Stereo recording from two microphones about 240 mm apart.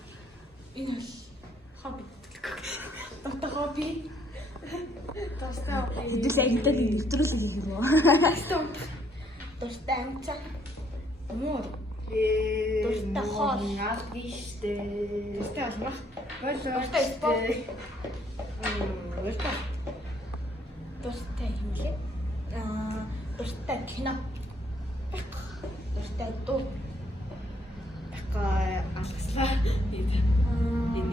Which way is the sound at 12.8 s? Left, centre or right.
Centre.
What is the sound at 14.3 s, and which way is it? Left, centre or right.
Speech, right.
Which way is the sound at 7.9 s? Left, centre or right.
Centre.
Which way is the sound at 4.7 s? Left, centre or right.
Centre.